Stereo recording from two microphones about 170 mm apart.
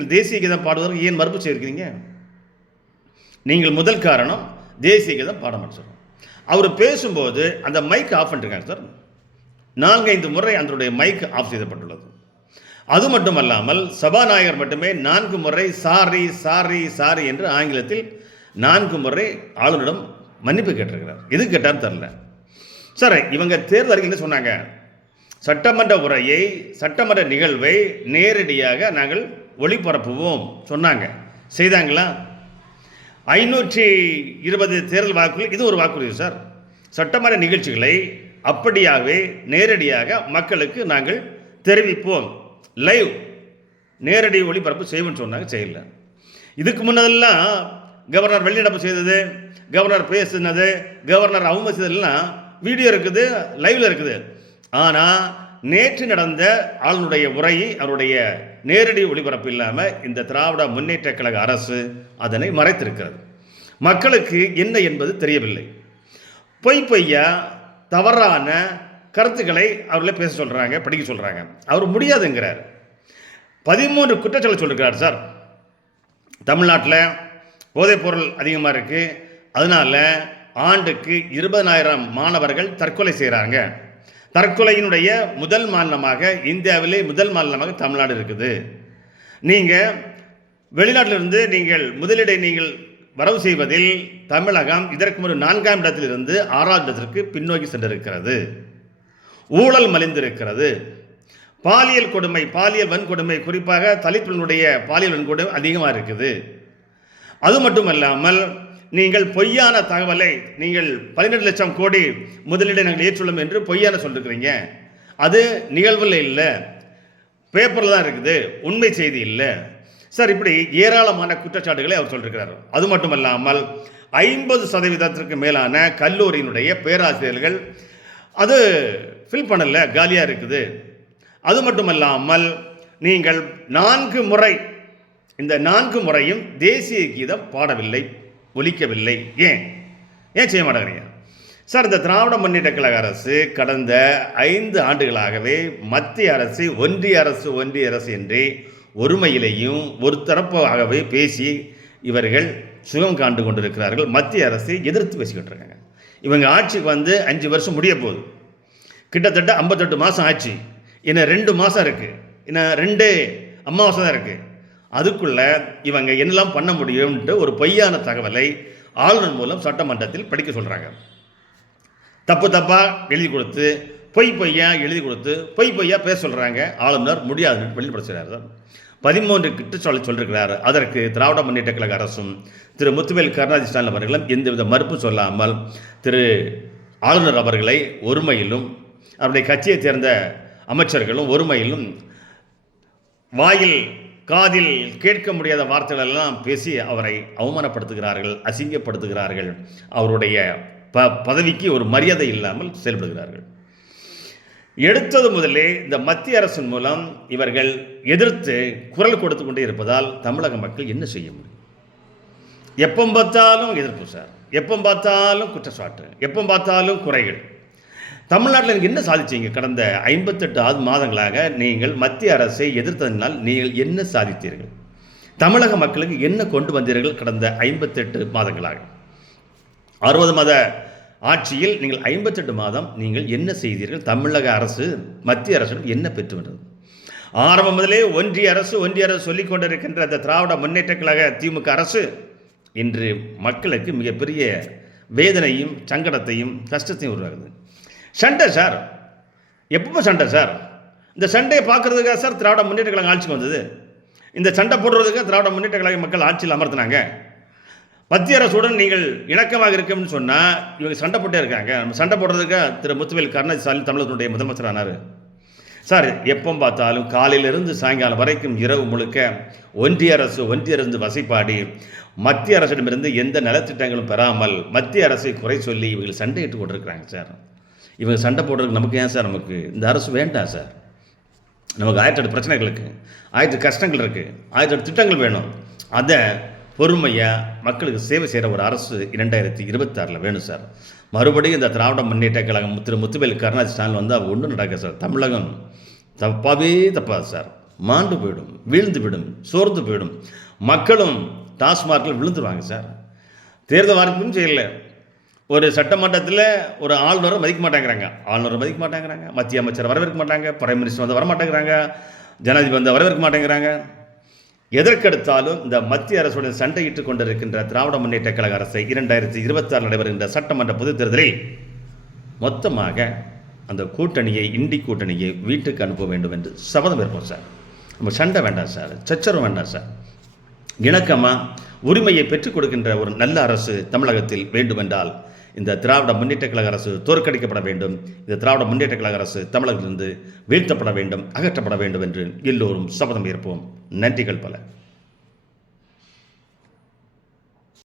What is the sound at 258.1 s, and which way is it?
A man's voice, 25° left (ahead or behind).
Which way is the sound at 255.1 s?
25° left (ahead or behind).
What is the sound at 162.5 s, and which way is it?
A man's voice, 20° left (ahead or behind).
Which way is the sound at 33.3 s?
25° left (ahead or behind).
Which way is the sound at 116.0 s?
25° left (ahead or behind).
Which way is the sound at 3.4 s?
20° left (ahead or behind).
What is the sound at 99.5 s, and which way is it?
A man's voice, 25° left (ahead or behind).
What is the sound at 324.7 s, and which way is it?
A man's voice, 20° left (ahead or behind).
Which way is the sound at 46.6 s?
25° left (ahead or behind).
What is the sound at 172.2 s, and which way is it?
A man's voice, 20° left (ahead or behind).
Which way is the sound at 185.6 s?
25° left (ahead or behind).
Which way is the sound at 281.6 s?
25° left (ahead or behind).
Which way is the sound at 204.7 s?
20° left (ahead or behind).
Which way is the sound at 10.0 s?
25° left (ahead or behind).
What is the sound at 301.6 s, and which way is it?
A man's voice, 25° left (ahead or behind).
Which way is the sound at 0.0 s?
25° left (ahead or behind).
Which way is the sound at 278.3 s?
25° left (ahead or behind).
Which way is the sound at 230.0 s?
25° left (ahead or behind).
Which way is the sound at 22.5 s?
30° left (ahead or behind).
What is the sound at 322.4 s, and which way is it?
A man's voice, 25° left (ahead or behind).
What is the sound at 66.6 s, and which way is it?
A man's voice, 25° left (ahead or behind).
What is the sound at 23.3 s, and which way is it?
A man's voice, 20° left (ahead or behind).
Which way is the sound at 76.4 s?
25° left (ahead or behind).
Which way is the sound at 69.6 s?
25° left (ahead or behind).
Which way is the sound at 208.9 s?
25° left (ahead or behind).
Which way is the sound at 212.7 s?
25° left (ahead or behind).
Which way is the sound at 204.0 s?
25° left (ahead or behind).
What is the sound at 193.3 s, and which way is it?
A man's voice, 25° left (ahead or behind).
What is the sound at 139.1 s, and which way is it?
Speech, 20° left (ahead or behind).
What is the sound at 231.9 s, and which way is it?
A man's voice, 20° left (ahead or behind).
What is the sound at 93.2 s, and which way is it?
A man's voice, 25° left (ahead or behind).